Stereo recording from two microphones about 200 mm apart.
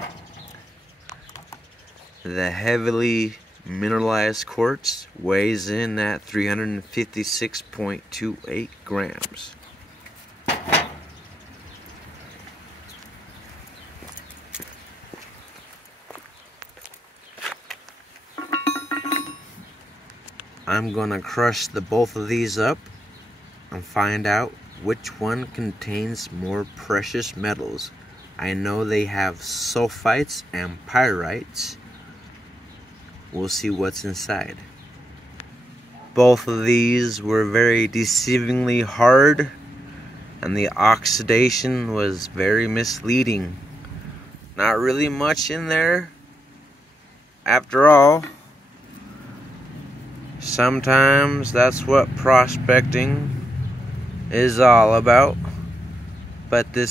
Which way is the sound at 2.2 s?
Centre (ahead or behind).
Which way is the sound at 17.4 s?
Centre (ahead or behind).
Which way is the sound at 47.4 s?
Centre (ahead or behind).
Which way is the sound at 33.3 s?
Centre (ahead or behind).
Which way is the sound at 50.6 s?
5° right (ahead or behind).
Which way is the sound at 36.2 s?
Centre (ahead or behind).